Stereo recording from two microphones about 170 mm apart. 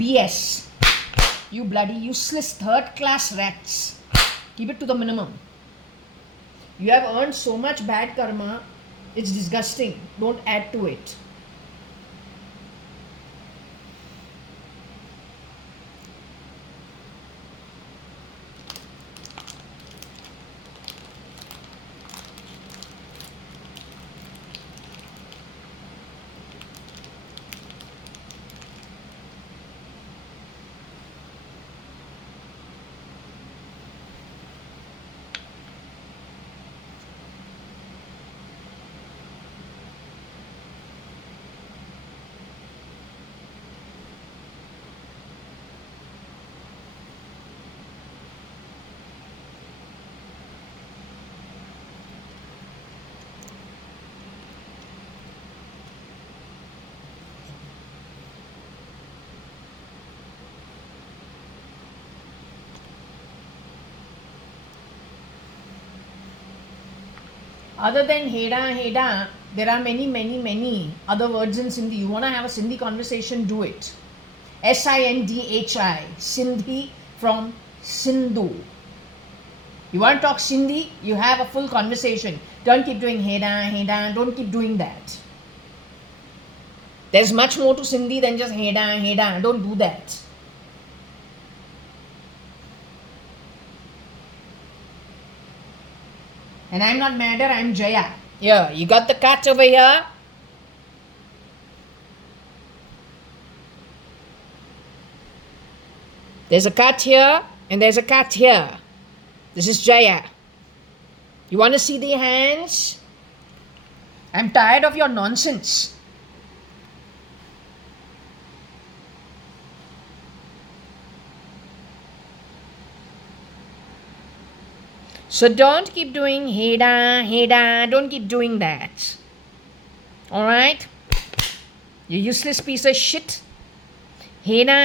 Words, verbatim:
B S. You bloody useless third class rats. Keep it to the minimum. You have earned so much bad karma. It's disgusting. Don't add to it. Other than Heda, Heda, there are many, many, many other words in Sindhi. You want to have a Sindhi conversation, do it. S I N D H I, Sindhi from Sindhu. You want to talk Sindhi, you have a full conversation. Don't keep doing Heda, Heda, don't keep doing that. There's much more to Sindhi than just Heda, Heda, don't do that. And I'm not Madder, I'm Jaya. Yeah, you got the cut over here. There's a cut here and there's a cut here. This is Jaya. You want to see the hands? I'm tired of your nonsense. So don't keep doing Heda, Heda, don't keep doing that. Alright? You useless piece of shit. Heda.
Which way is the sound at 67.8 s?
20° right (ahead or behind).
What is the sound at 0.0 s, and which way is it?
A woman's voice, 35° right (ahead or behind).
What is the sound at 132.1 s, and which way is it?
Speech, 10° right (ahead or behind).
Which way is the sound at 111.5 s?
30° right (ahead or behind).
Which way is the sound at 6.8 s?
50° right (ahead or behind).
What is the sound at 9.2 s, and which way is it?
Speech, 50° right (ahead or behind).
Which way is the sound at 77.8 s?
15° right (ahead or behind).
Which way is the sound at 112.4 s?
30° right (ahead or behind).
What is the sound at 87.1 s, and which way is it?
A woman's voice, 35° right (ahead or behind).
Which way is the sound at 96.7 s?
15° right (ahead or behind).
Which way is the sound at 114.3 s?
20° right (ahead or behind).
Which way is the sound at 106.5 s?
30° right (ahead or behind).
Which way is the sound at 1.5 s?
30° right (ahead or behind).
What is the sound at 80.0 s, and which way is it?
A woman's voice, 20° right (ahead or behind).